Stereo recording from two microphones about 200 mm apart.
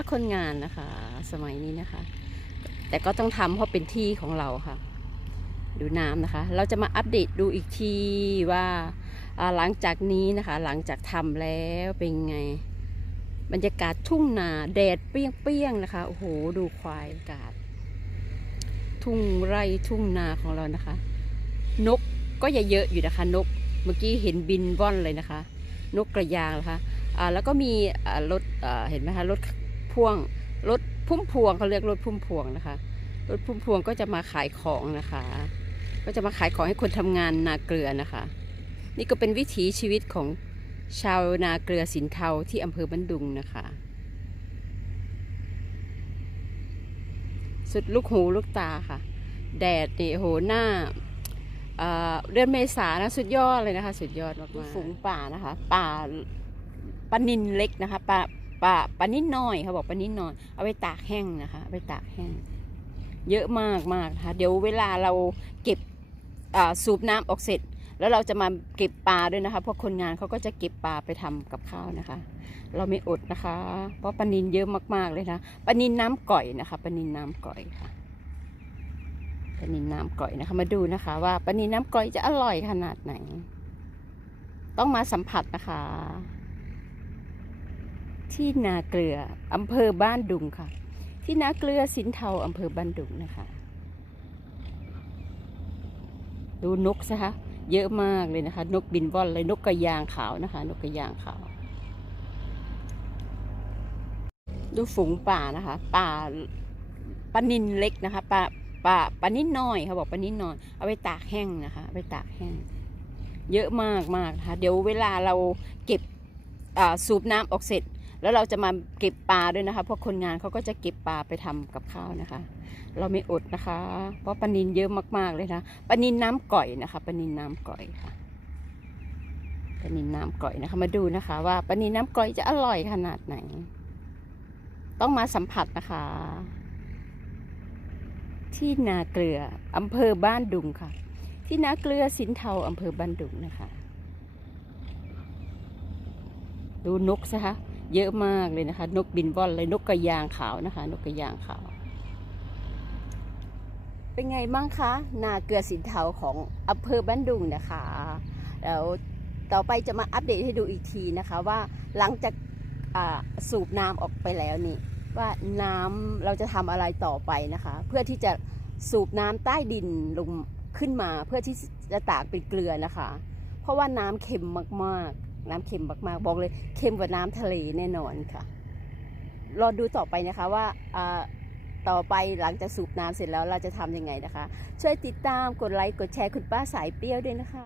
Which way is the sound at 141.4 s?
10° left (ahead or behind).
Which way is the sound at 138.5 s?
10° left (ahead or behind).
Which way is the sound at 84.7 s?
5° left (ahead or behind).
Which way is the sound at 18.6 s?
Centre (ahead or behind).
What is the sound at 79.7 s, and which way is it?
Speech, 5° left (ahead or behind).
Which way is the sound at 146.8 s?
5° left (ahead or behind).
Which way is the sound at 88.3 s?
10° left (ahead or behind).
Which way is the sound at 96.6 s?
5° left (ahead or behind).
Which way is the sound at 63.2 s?
5° left (ahead or behind).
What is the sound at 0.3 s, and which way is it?
Speech, 5° left (ahead or behind).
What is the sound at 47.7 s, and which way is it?
Speech, centre (ahead or behind).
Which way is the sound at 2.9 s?
Centre (ahead or behind).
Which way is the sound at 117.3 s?
Centre (ahead or behind).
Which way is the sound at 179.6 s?
10° right (ahead or behind).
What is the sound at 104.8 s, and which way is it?
Speech, centre (ahead or behind).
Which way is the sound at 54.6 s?
Centre (ahead or behind).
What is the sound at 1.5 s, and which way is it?
Speech, 30° left (ahead or behind).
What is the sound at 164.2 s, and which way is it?
Speech, 15° right (ahead or behind).